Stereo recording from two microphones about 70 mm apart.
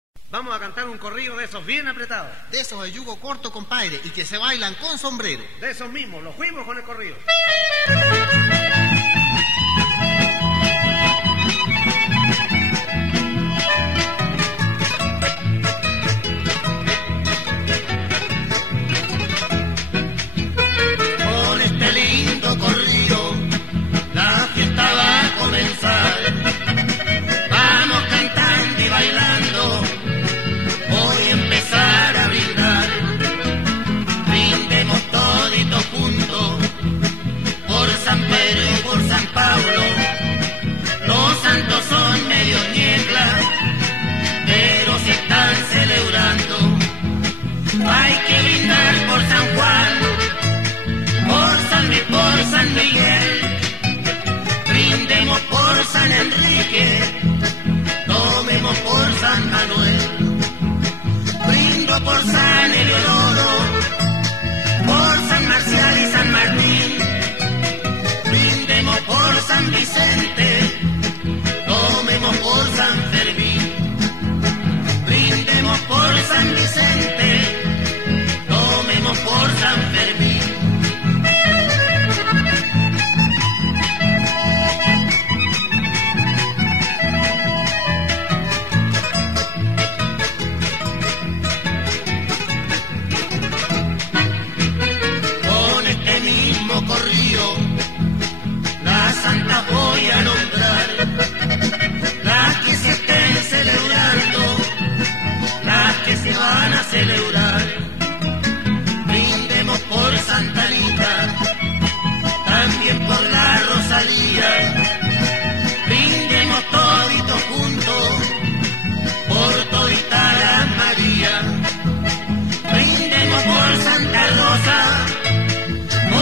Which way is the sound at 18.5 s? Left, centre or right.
Right.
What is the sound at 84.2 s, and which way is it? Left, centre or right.
Music, right.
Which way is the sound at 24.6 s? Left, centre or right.
Right.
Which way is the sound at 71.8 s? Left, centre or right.
Right.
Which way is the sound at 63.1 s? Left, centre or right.
Right.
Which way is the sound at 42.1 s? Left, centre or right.
Right.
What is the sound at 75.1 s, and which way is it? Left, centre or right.
Music, right.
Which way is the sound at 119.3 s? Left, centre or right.
Right.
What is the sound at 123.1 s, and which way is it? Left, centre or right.
Music, right.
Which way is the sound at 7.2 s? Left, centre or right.
Centre.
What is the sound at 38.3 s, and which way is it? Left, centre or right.
Music, centre.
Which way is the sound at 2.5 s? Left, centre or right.
Right.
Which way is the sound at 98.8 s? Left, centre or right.
Right.